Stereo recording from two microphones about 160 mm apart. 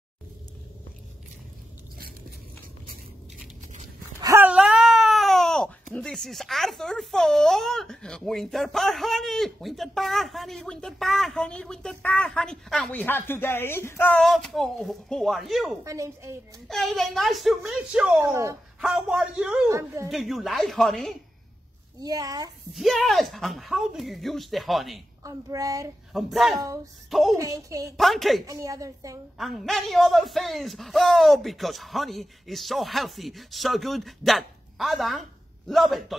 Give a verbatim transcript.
Hello! This is Arthur for Winter Park Honey, Winter Park Honey, Winter Park Honey, Winter Park Honey. And we have today, oh, oh, who are you? My name's Aiden. Aiden, nice to meet you. Hello. How are you? I'm good. Do you like honey? Yes. Yes. And how do you use the honey? On bread, on bread, toast, toast, pancakes, pancakes, any other thing. And many other things. Oh, because honey is so healthy, so good that Adam loves it.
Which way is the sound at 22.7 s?
Centre (ahead or behind).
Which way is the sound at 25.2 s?
20° right (ahead or behind).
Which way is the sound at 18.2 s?
20° right (ahead or behind).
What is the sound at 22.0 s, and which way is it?
Speech, 25° right (ahead or behind).